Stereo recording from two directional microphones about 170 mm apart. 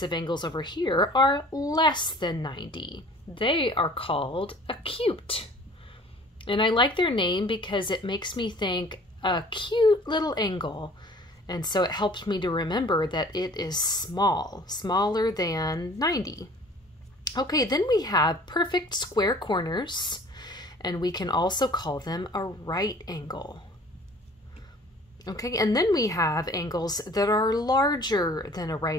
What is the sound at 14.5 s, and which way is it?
Speech, 25° left (ahead or behind).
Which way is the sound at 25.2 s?
20° left (ahead or behind).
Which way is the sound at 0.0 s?
25° left (ahead or behind).